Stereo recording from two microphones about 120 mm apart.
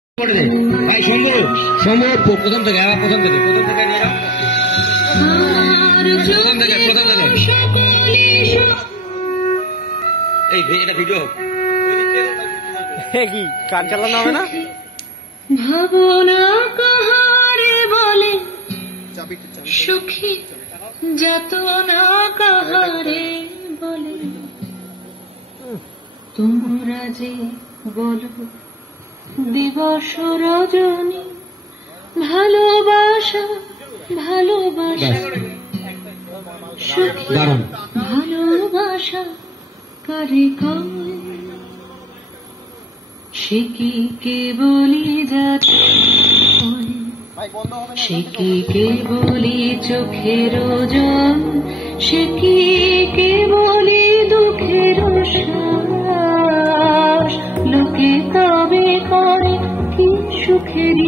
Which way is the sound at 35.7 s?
20° right (ahead or behind).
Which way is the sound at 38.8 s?
5° right (ahead or behind).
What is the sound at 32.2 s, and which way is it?
Female singing, 5° right (ahead or behind).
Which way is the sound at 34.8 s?
10° right (ahead or behind).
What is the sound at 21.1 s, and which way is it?
Music, 90° left.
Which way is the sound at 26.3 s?
Centre (ahead or behind).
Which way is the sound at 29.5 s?
25° right (ahead or behind).